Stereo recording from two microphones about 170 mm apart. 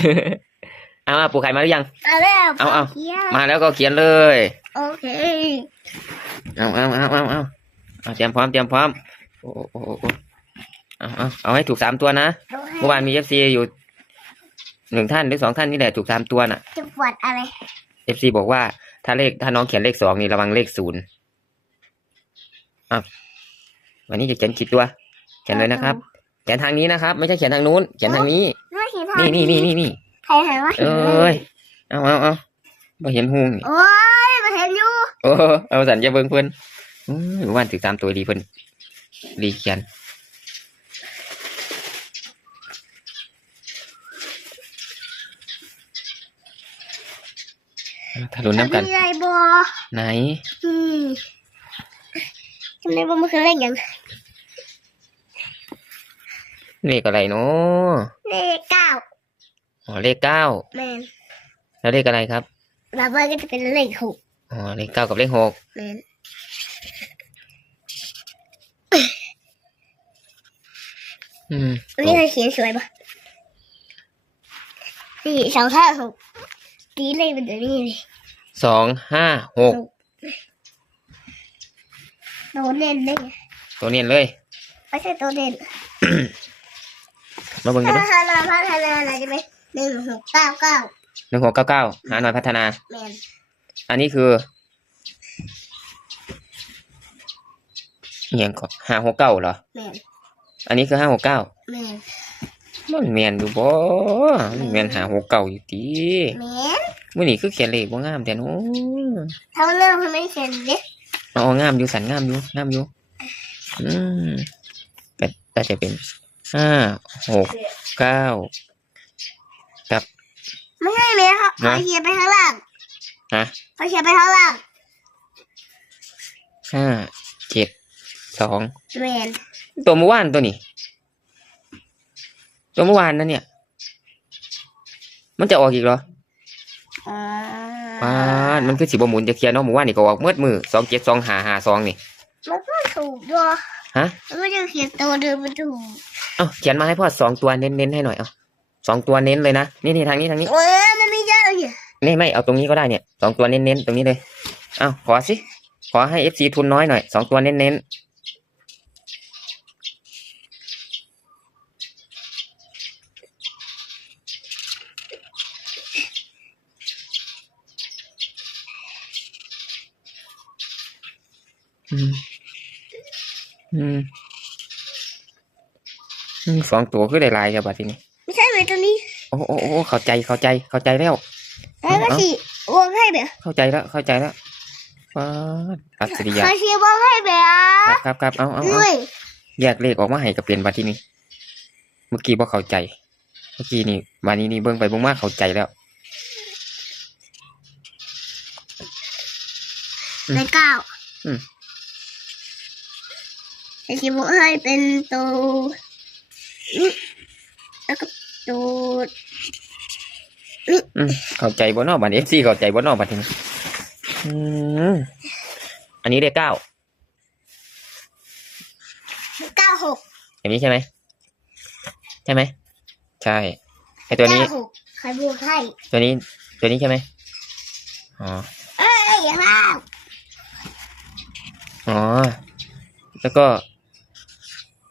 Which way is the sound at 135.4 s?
Centre (ahead or behind).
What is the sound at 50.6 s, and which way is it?
A child's voice, 25° left (ahead or behind).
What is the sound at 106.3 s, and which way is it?
Speech, 20° left (ahead or behind).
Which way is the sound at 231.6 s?
Centre (ahead or behind).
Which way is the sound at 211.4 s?
10° right (ahead or behind).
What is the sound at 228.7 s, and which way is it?
A child's voice, 30° left (ahead or behind).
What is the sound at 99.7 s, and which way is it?
Speech, 25° left (ahead or behind).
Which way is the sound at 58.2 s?
35° left (ahead or behind).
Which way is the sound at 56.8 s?
5° right (ahead or behind).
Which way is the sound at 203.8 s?
Centre (ahead or behind).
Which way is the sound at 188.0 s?
10° right (ahead or behind).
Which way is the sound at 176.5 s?
10° right (ahead or behind).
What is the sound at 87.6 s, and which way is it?
A child's voice, centre (ahead or behind).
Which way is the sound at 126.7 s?
Centre (ahead or behind).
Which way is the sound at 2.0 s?
20° left (ahead or behind).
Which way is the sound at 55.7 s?
20° right (ahead or behind).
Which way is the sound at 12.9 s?
10° left (ahead or behind).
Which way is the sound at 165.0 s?
10° left (ahead or behind).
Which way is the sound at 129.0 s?
10° left (ahead or behind).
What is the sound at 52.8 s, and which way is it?
A woman's voice, 10° left (ahead or behind).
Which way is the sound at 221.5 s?
15° left (ahead or behind).